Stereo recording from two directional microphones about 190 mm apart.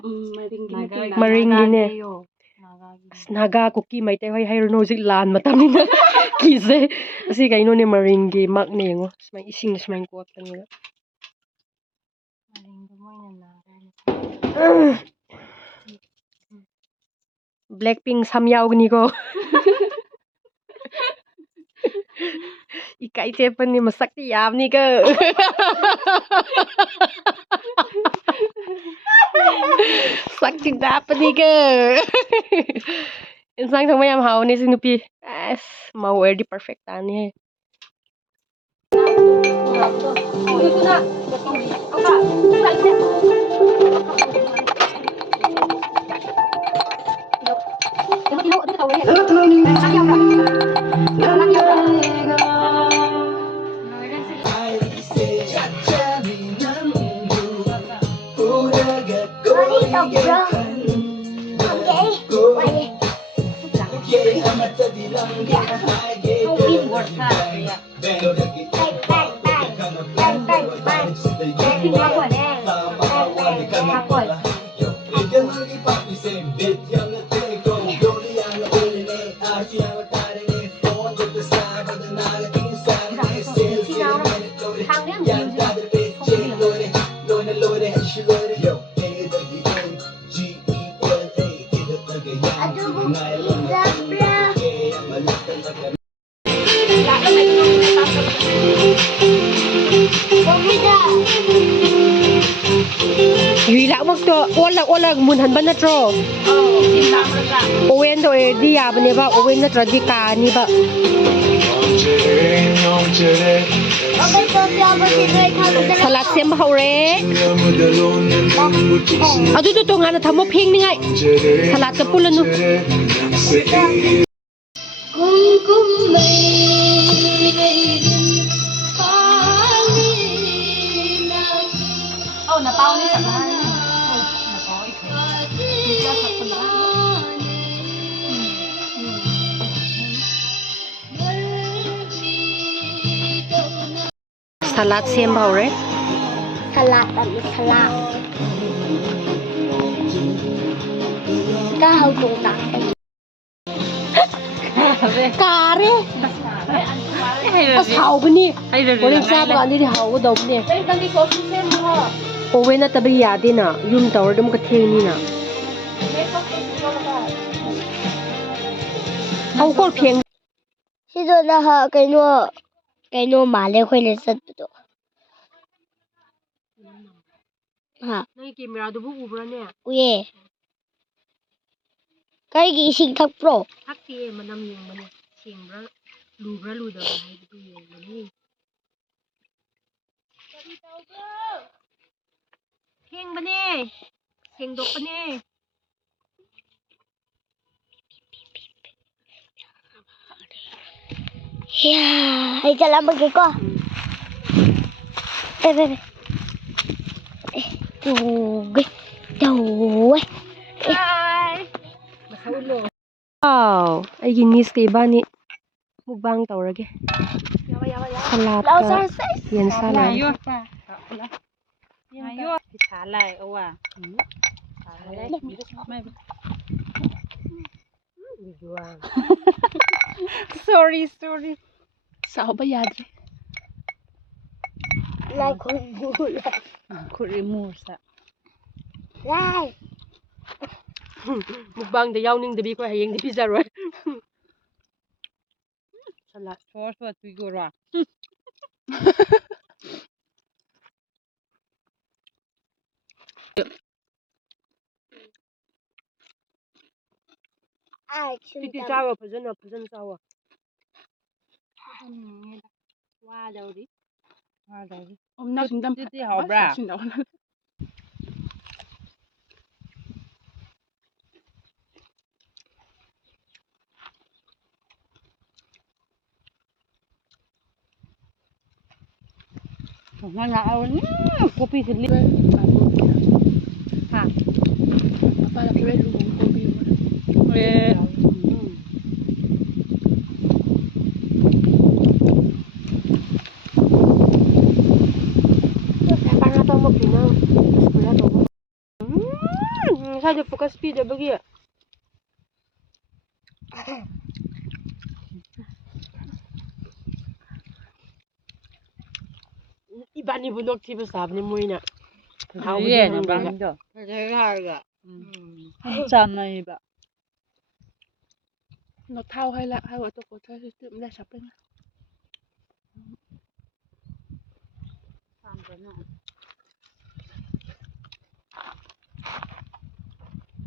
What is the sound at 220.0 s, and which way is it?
Speech, 60° left (ahead or behind).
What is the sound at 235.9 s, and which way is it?
Speech, 10° left (ahead or behind).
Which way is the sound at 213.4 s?
10° right (ahead or behind).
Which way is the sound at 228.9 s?
25° right (ahead or behind).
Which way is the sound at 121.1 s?
50° right (ahead or behind).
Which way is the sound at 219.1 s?
Centre (ahead or behind).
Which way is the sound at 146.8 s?
50° left (ahead or behind).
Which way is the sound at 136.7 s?
40° right (ahead or behind).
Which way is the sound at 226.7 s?
30° right (ahead or behind).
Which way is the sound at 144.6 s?
Centre (ahead or behind).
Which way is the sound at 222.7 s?
45° right (ahead or behind).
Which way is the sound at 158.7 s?
60° right (ahead or behind).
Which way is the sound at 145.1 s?
Centre (ahead or behind).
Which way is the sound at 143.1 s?
40° right (ahead or behind).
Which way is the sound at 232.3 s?
50° left (ahead or behind).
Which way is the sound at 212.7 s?
40° right (ahead or behind).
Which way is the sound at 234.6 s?
35° right (ahead or behind).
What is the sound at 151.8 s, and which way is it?
A child's voice, 50° left (ahead or behind).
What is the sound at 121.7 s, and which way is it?
Speech, 5° left (ahead or behind).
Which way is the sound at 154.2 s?
10° left (ahead or behind).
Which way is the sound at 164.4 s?
10° right (ahead or behind).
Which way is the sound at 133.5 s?
40° right (ahead or behind).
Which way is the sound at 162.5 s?
10° left (ahead or behind).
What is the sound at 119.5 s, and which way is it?
Speech, 5° left (ahead or behind).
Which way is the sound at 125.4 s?
40° right (ahead or behind).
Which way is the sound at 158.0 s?
20° left (ahead or behind).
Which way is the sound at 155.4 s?
20° left (ahead or behind).